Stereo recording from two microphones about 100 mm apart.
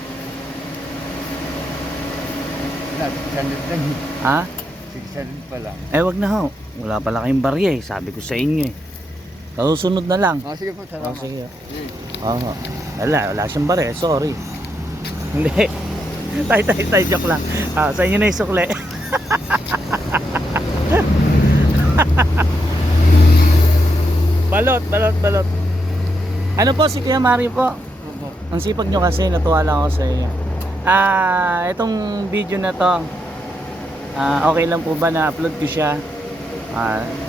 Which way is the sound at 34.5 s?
25° right (ahead or behind).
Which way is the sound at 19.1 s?
25° right (ahead or behind).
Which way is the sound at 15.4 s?
10° right (ahead or behind).